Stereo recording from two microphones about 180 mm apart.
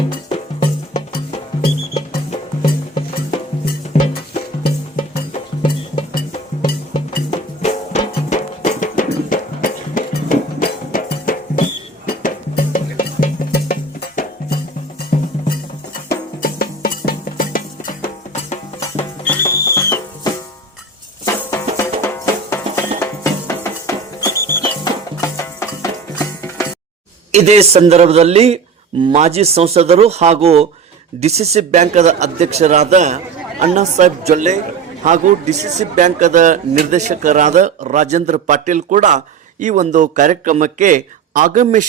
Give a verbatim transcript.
ಇದೇ ಸಂದರ್ಭದಲ್ಲಿ ಮಾಜಿ ಸಂಸದರು ಹಾಗೂ ಡಿಸಿಸಿ ಬ್ಯಾಂಕದ ಅಧ್ಯಕ್ಷರಾದ ಅಣ್ಣಾ ಸಾಹೇಬ್ ಜೊಲ್ಲೆ ಹಾಗೂ ಡಿಸಿಸಿ ಬ್ಯಾಂಕದ ನಿರ್ದೇಶಕರಾದ ರಾಜೇಂದ್ರ ಪಾಟೀಲ್ ಕೂಡ ಈ ಒಂದು ಕಾರ್ಯಕ್ರಮಕ್ಕೆ ಆಗಮಿಸಿ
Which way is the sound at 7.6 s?
40° left (ahead or behind).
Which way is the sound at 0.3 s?
30° left (ahead or behind).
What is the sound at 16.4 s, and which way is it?
Music, 55° left (ahead or behind).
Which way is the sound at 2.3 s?
45° left (ahead or behind).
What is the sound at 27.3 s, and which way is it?
Speech, 40° right (ahead or behind).